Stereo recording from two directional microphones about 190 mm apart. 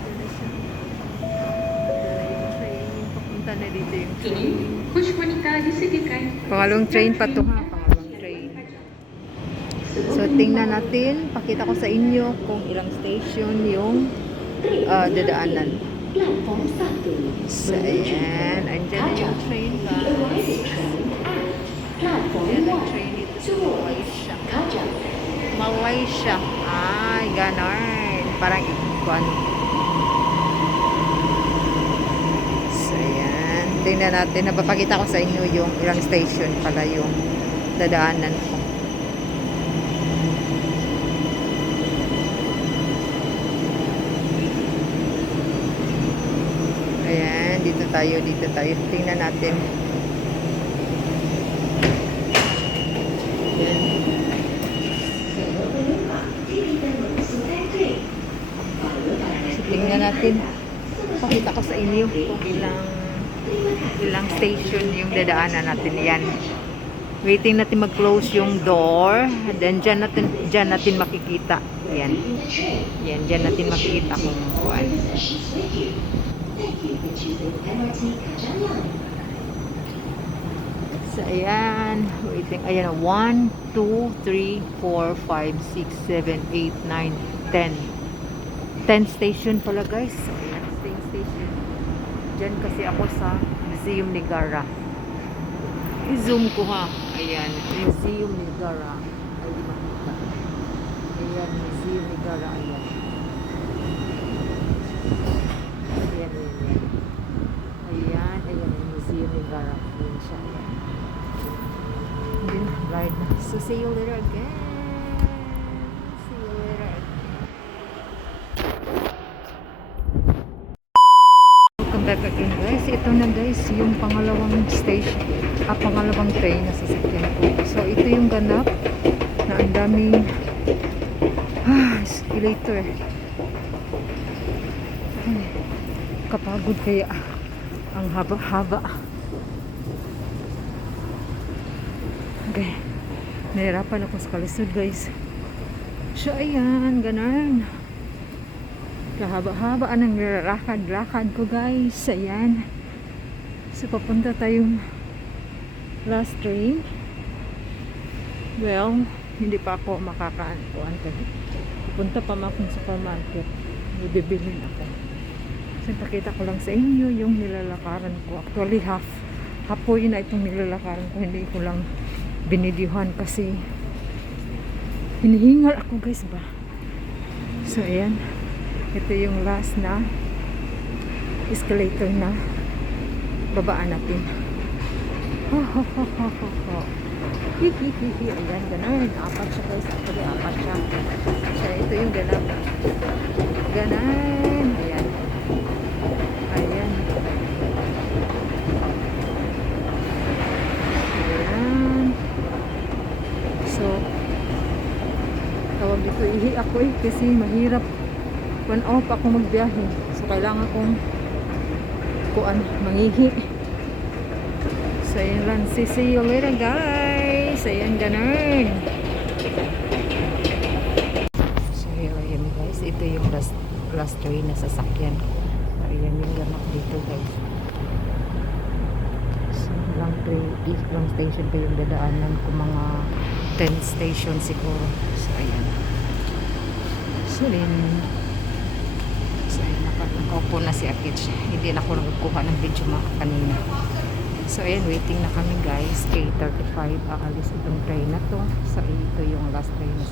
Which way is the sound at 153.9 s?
10° right (ahead or behind).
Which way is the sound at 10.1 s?
15° right (ahead or behind).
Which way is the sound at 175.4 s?
20° right (ahead or behind).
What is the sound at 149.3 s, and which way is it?
Speech, 15° right (ahead or behind).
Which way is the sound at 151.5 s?
25° right (ahead or behind).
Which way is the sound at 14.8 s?
15° right (ahead or behind).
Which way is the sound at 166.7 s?
5° right (ahead or behind).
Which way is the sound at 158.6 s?
25° right (ahead or behind).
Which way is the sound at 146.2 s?
15° right (ahead or behind).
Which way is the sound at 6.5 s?
15° right (ahead or behind).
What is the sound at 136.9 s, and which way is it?
Speech, 10° left (ahead or behind).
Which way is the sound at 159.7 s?
5° right (ahead or behind).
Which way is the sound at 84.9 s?
Centre (ahead or behind).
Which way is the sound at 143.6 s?
5° right (ahead or behind).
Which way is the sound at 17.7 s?
20° right (ahead or behind).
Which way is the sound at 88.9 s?
Centre (ahead or behind).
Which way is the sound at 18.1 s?
20° right (ahead or behind).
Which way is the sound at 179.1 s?
10° right (ahead or behind).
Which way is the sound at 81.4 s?
10° right (ahead or behind).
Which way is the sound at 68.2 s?
10° left (ahead or behind).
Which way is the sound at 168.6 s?
10° right (ahead or behind).